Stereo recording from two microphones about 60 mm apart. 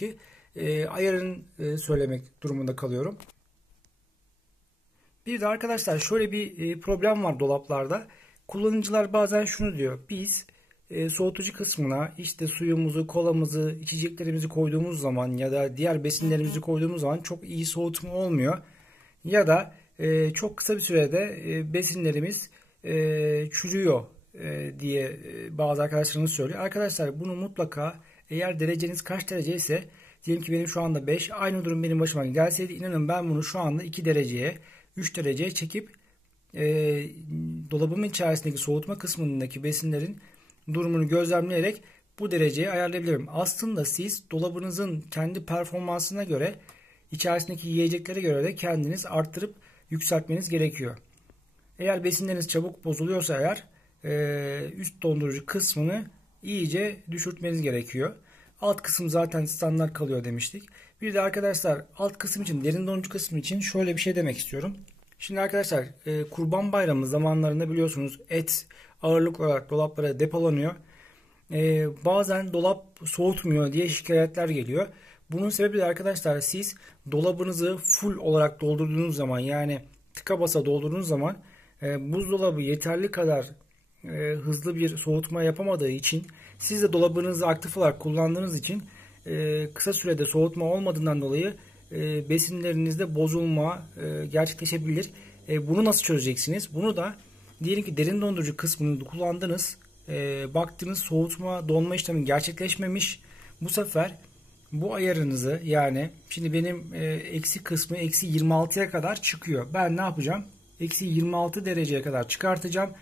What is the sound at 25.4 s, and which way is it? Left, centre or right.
Speech, right.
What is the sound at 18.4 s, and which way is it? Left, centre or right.
A man's voice, right.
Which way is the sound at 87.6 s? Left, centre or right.
Centre.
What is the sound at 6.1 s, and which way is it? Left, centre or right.
A man's voice, right.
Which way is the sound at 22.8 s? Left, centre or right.
Right.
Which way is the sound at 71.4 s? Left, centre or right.
Right.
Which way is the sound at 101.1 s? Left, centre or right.
Right.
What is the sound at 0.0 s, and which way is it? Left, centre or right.
Speech, centre.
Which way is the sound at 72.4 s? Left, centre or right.
Centre.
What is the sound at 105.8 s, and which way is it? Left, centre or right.
Speech, centre.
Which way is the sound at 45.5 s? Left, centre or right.
Centre.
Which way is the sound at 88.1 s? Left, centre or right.
Right.